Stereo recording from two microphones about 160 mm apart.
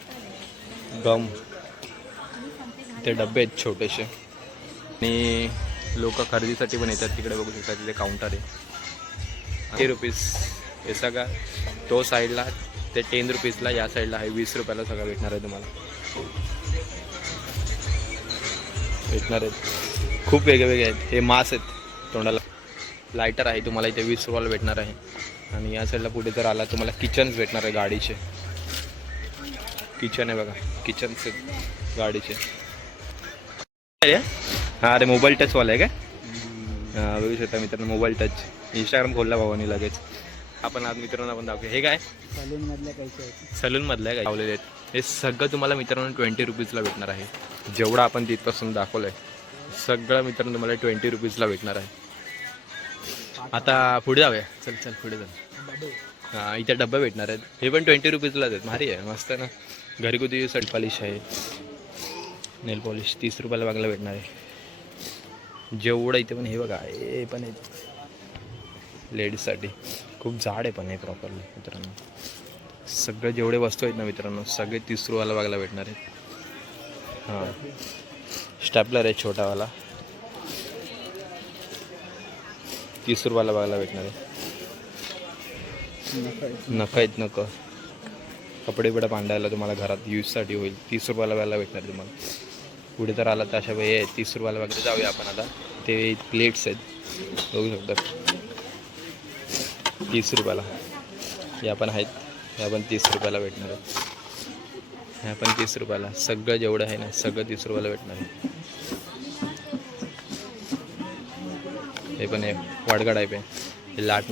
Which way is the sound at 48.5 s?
10° left (ahead or behind).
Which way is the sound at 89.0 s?
5° left (ahead or behind).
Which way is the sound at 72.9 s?
Centre (ahead or behind).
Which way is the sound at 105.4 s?
5° right (ahead or behind).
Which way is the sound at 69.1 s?
5° right (ahead or behind).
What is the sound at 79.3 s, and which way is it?
Speech, 5° left (ahead or behind).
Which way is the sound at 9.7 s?
Centre (ahead or behind).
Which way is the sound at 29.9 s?
10° right (ahead or behind).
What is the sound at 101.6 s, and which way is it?
Speech, centre (ahead or behind).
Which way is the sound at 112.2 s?
Centre (ahead or behind).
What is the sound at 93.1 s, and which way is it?
Speech, centre (ahead or behind).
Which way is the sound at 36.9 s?
5° left (ahead or behind).